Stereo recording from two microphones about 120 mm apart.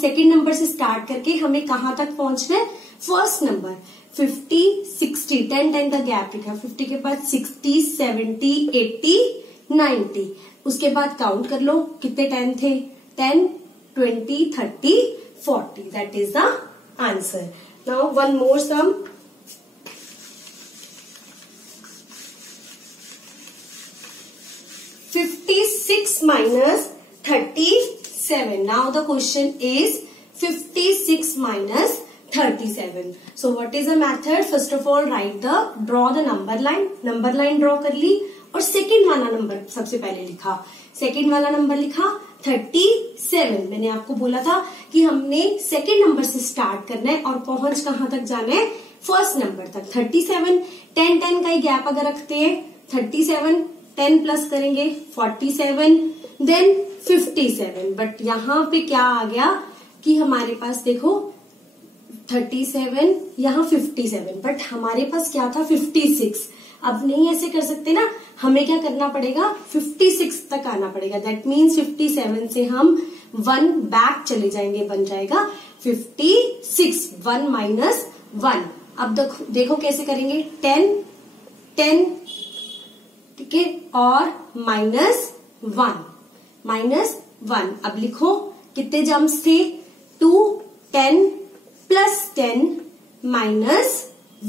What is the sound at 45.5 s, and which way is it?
A woman's voice, centre (ahead or behind).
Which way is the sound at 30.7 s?
Centre (ahead or behind).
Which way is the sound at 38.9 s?
25° left (ahead or behind).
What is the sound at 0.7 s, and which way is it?
A child's voice, 25° left (ahead or behind).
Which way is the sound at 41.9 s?
25° left (ahead or behind).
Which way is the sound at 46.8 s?
25° left (ahead or behind).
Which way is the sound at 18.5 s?
60° left (ahead or behind).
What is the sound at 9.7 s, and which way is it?
A child's voice, 30° left (ahead or behind).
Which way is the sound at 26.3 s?
25° left (ahead or behind).